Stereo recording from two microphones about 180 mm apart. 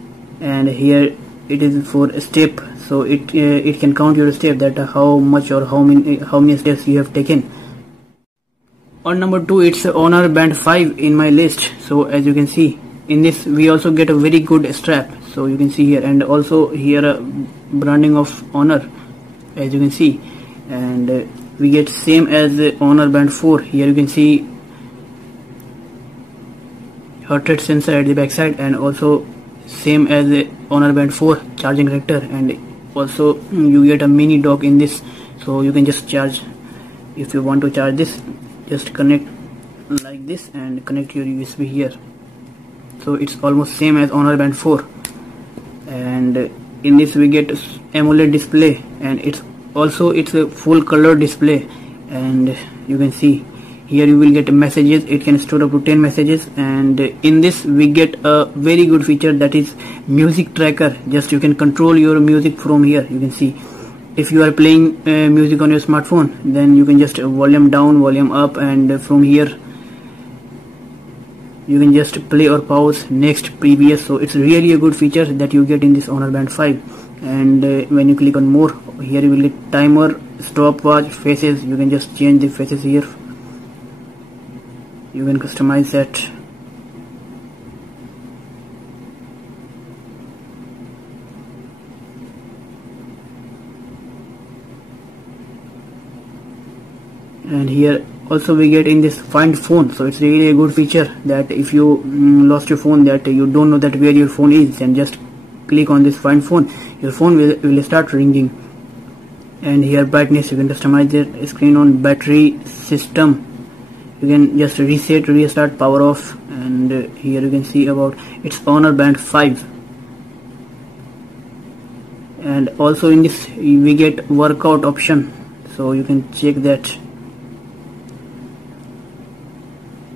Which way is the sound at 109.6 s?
10° right (ahead or behind).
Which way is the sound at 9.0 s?
Centre (ahead or behind).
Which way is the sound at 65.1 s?
5° right (ahead or behind).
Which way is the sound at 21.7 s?
10° right (ahead or behind).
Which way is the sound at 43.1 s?
5° right (ahead or behind).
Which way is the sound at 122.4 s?
10° right (ahead or behind).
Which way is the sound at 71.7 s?
10° right (ahead or behind).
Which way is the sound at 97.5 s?
10° right (ahead or behind).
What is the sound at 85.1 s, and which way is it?
Speech, 15° right (ahead or behind).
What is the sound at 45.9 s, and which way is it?
Speech, 10° right (ahead or behind).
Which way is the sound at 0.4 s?
15° right (ahead or behind).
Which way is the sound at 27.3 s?
5° right (ahead or behind).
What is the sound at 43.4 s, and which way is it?
Speech, 10° right (ahead or behind).